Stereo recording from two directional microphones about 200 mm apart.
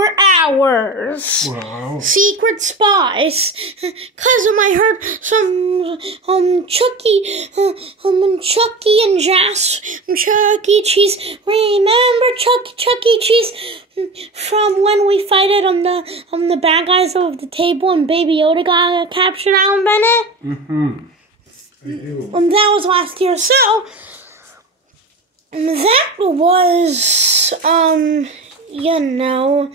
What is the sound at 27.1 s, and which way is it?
Owl, 60° right (ahead or behind).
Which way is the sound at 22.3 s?
25° right (ahead or behind).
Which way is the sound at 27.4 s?
35° right (ahead or behind).